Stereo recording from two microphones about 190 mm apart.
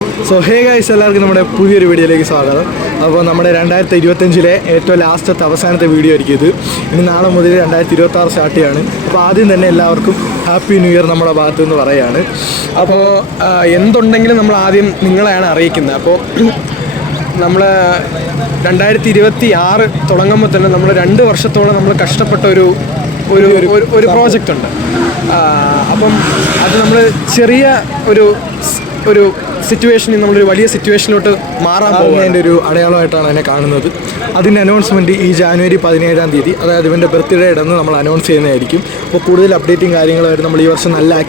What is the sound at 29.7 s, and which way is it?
Speech, 50° left (ahead or behind).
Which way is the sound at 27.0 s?
45° left (ahead or behind).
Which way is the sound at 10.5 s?
50° left (ahead or behind).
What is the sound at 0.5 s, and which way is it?
Speech, 60° left (ahead or behind).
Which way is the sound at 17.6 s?
55° left (ahead or behind).